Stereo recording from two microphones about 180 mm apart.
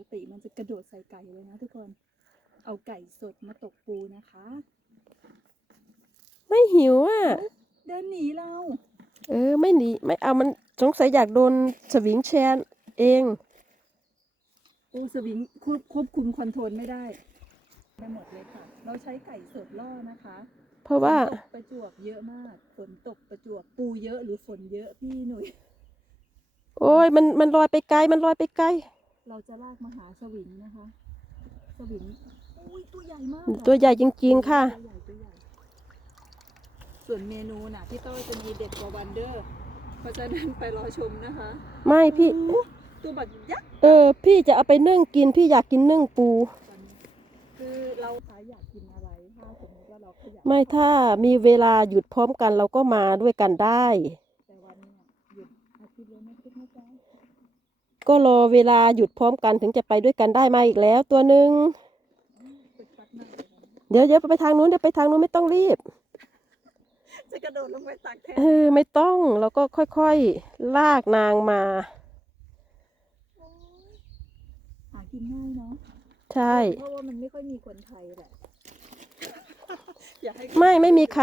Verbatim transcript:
ปกติมันจะกระโดดใส่ไก่เลยนะทุกคนเอาไก่สดมาตกปูนะคะไม่หิวอ่ะเดินหนีเราเออไม่หนีไม่เอามันสงสัยอยากโดนสวิงแชร์เองโอ้สวิงควบคุมคอนโทรลไม่ได้ไปหมดเลยค่ะเราใช้ไก่สดล่อนะคะเพราะว่าฝนตกประจวบเยอะมากฝนตกประจวบปูเยอะหรือฝนเยอะพี่หนุ่ยโอ้ยมันมันลอยไปไกลมันลอยไปไกลเราจะลากมาหาสวิงนะคะสวิงอุ้ยตัวใหญ่มากตัวใหญ่จริงๆค่ะส่วนเมนูน่ะพี่ต้อยจะมีเด็ดกว่าวันเดอร์เพราะฉะนั้นไปรอชมนะคะไม่พี่ตัวแบบยักษ์เออพี่จะเอาไปนึ่งกินพี่อยากกินนึ่งปูคือเราอยากกินอะไรถ้าสมมติว่าเราขยันไม่ถ้ามีเวลาหยุดพร้อมกันเราก็มาด้วยกันได้แต่วันนี้หยุดอาทิตย์เดียวไม่ได้จ้าก็รอเวลาหยุดพร้อมกันถึงจะไปด้วยกันได้มาอีกแล้วตัวหนึ่งเดี๋ยวเดี๋ยวไปทางนู้นเดี๋ยวไปทางนู้นไม่ต้องรีบจะกระโดดลงไปตักแทนเออไม่ต้องเราก็ค่อยๆลากนางมาหากินง่ายเนาะใช่เพราะว่ามันไม่ค่อยมีคนไทยแหละไม่ไม่มีใคร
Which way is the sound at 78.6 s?
40° right (ahead or behind).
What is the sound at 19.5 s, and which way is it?
A woman's voice, 60° right (ahead or behind).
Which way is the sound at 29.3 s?
40° right (ahead or behind).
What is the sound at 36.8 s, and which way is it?
Speech, 15° right (ahead or behind).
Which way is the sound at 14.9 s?
50° right (ahead or behind).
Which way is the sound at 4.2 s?
50° right (ahead or behind).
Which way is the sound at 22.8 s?
60° right (ahead or behind).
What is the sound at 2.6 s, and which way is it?
A woman's voice, 60° right (ahead or behind).